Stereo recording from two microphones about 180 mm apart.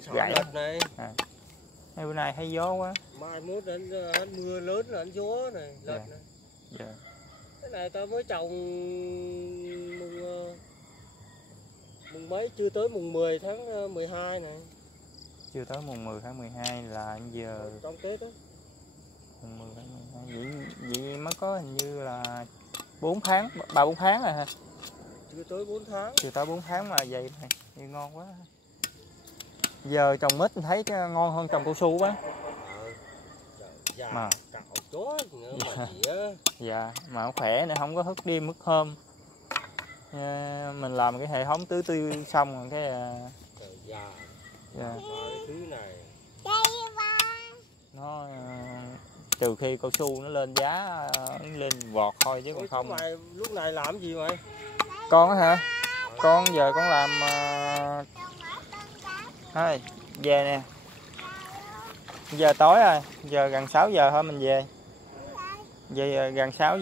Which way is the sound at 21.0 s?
15° left (ahead or behind).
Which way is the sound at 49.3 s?
30° left (ahead or behind).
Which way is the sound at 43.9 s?
35° left (ahead or behind).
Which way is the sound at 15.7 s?
30° left (ahead or behind).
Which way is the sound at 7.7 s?
55° left (ahead or behind).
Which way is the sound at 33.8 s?
40° left (ahead or behind).